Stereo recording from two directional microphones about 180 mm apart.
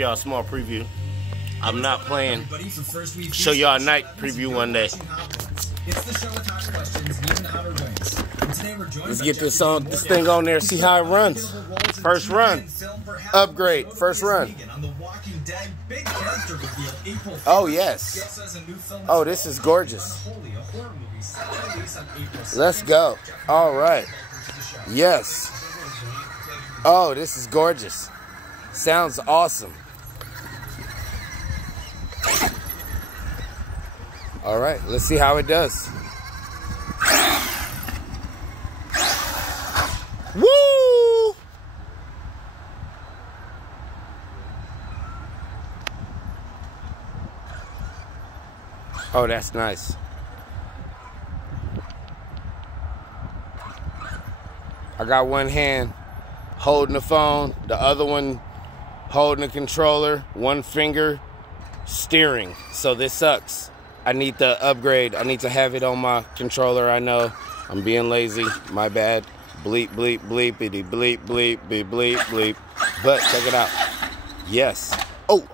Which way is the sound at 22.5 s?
25° left (ahead or behind).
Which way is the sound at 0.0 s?
10° right (ahead or behind).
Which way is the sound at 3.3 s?
Centre (ahead or behind).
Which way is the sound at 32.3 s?
35° right (ahead or behind).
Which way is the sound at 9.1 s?
30° left (ahead or behind).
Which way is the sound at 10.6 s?
25° left (ahead or behind).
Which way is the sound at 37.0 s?
10° right (ahead or behind).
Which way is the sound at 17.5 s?
Centre (ahead or behind).